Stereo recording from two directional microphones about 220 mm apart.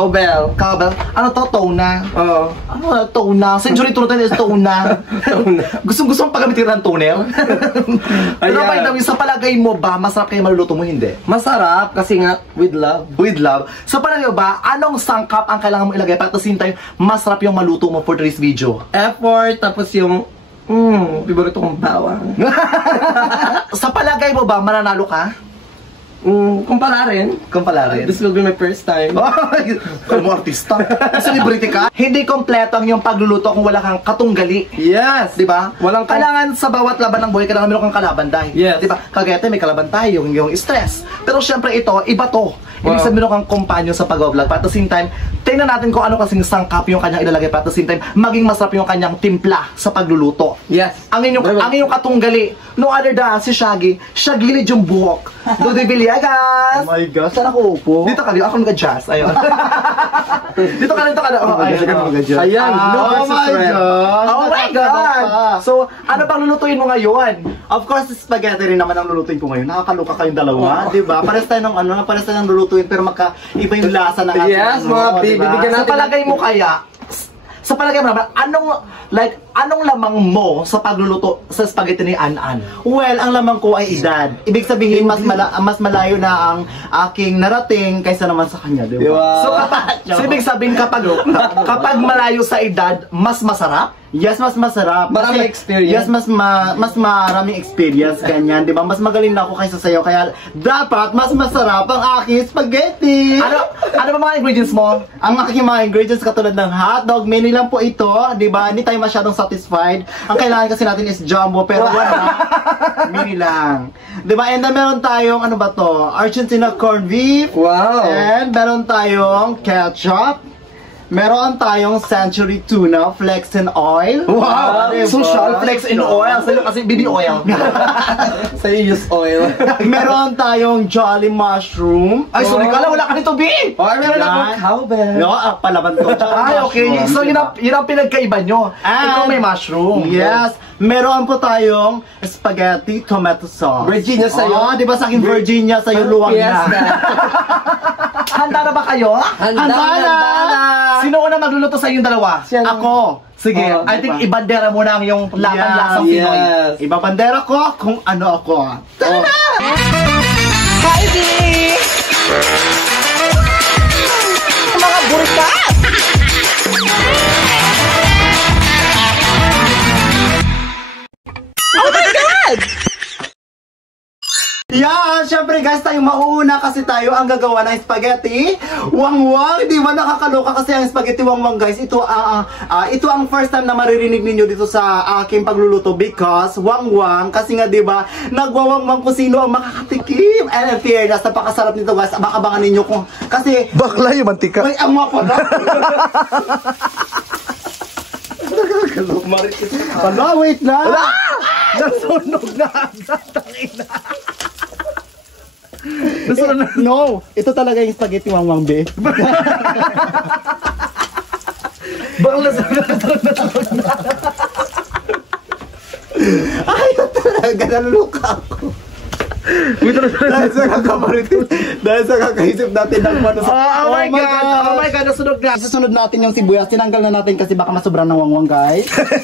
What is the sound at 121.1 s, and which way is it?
Speech, centre (ahead or behind).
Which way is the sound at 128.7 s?
15° right (ahead or behind).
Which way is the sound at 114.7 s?
Centre (ahead or behind).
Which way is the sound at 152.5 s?
Centre (ahead or behind).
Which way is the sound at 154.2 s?
10° left (ahead or behind).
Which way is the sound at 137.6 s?
Centre (ahead or behind).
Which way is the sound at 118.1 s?
Centre (ahead or behind).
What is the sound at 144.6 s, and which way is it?
A man's voice, 5° right (ahead or behind).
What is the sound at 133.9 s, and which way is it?
A man's voice, 15° right (ahead or behind).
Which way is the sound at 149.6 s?
5° right (ahead or behind).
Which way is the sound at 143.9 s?
15° right (ahead or behind).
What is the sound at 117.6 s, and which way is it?
A man's voice, 15° right (ahead or behind).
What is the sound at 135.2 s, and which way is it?
Speech, 5° right (ahead or behind).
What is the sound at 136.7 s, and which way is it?
Speech, centre (ahead or behind).